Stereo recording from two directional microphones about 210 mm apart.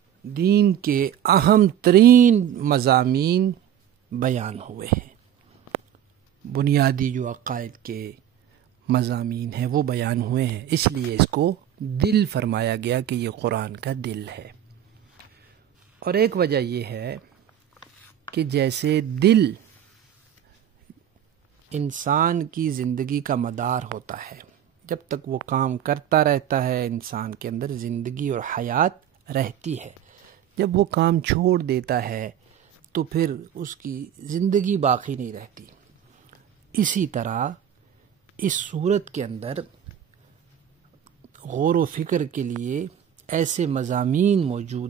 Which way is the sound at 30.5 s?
50° right (ahead or behind).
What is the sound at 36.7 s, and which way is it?
Speech, 40° right (ahead or behind).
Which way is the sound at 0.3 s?
50° right (ahead or behind).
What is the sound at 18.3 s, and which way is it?
Speech, 50° right (ahead or behind).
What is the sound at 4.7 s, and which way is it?
Speech, 45° right (ahead or behind).